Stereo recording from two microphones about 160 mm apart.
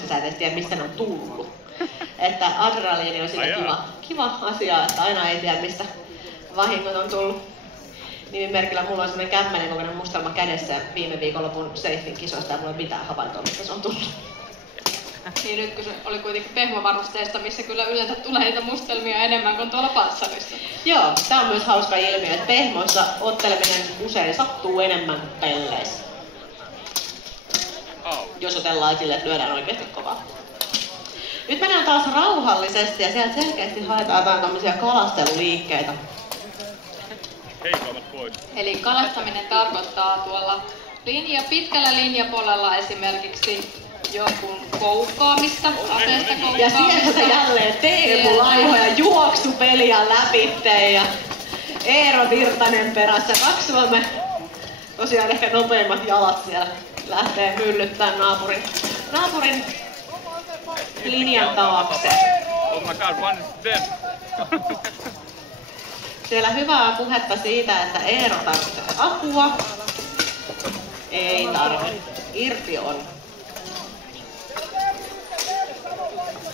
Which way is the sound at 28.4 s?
50° right (ahead or behind).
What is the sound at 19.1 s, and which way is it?
A woman's voice, 50° right (ahead or behind).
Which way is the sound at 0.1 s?
45° right (ahead or behind).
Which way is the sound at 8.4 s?
45° right (ahead or behind).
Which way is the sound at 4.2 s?
40° right (ahead or behind).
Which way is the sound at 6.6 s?
45° right (ahead or behind).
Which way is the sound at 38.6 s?
50° right (ahead or behind).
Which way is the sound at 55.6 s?
45° right (ahead or behind).